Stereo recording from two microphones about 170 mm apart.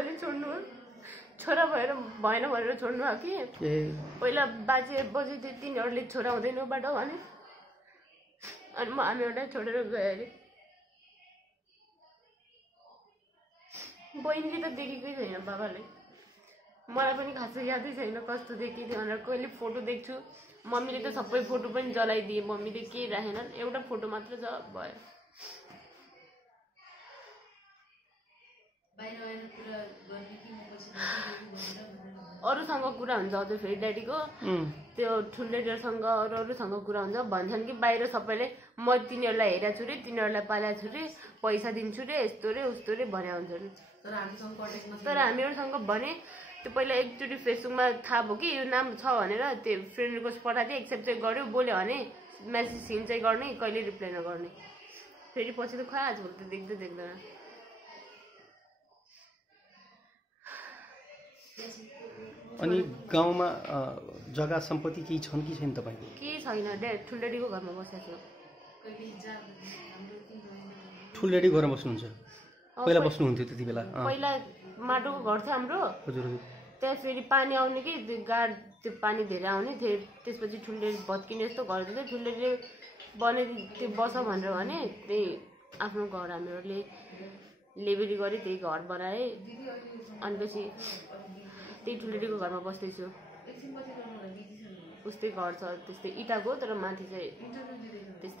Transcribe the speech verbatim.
छोड्नु छोरा भएर भएन भनेर छोड्नु हो कि पहिला बाजे बजे तिनीहरूले छोरा हुँदैन बाटो भने अनि म हामी एउटा छोडेर गएँ अरे बहिनीले त देखेकै छैन बाबाले मलाई पनि खासै यादै छैन कस्तो देखिदियो भनेर कहिले फोटो देख्छु मम्मीले त सबै फोटो पनि जलाइदिए मम्मीले के राखेनन् एउटा फोटो मात्र छ भयो अरूसँग कुरा हुन्छ हजुर फेरि ड्याडीको त्यो ठुल्डेरसँग अरू अरूसँग कुरा हुन्छ भन्छन् कि बाहिर सबैले म तिनीहरूलाई हेरेको छु रे तिनीहरूलाई पालेको छु रे पैसा दिन्छु रे यस्तो रे उस्तो रे भने हुन्छन् तर हामीहरूसँग भने त्यो पहिला एकचोटि फेसबुकमा थाहा भयो कि यो नाम छ भनेर त्यो फ्रेन्ड रिक्वेस्ट पठाइदिए एक्सेप्ट चाहिँ गर्यो बोल्यो भने मेसेज सिन चाहिँ गर्ने कहिले रिप्लाई नगर्ने फेरि पछि त खोइ आजभोलि त देख्दै देख्दैन अनि गाउँमा जग्गा सम्पत्ति केही छन् कि छैन तपाईको के छैन ड्याड ठुल्डेडीको घरमा बसेको छु ठुल्डेडीको घरमा बस्नुहुन्छ पहिला बस्नुहुन्थ्यो त्यति बेला पहिला माटोको घर थियो हाम्रो हजुर हजुर त्यहाँ फेरि पानी आउने कि गाड त्यो पानी धेरै आउने थियो त्यसपछि ठुल्डेडी भत्किने जस्तो घर थियो ठुल्डेडीले बने त्यो बस भनेर भने त्यही आफ्नो घर हामीहरूले लेबेरी गरी त्यही घर बनाए अनि पछि त्यही ठुल्डेडीको घरमा बस्दैछु उस्तै घर छ त्यस्तै इटाको तर माथि चाहिँ त्यस्तै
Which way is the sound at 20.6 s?
10° right (ahead or behind).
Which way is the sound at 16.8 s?
20° right (ahead or behind).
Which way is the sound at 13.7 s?
15° right (ahead or behind).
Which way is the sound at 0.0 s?
15° right (ahead or behind).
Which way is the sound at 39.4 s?
15° right (ahead or behind).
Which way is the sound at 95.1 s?
15° right (ahead or behind).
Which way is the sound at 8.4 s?
15° right (ahead or behind).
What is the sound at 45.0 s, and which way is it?
A woman's voice, 15° right (ahead or behind).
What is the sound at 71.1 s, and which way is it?
A man's voice, 5° right (ahead or behind).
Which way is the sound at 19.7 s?
15° right (ahead or behind).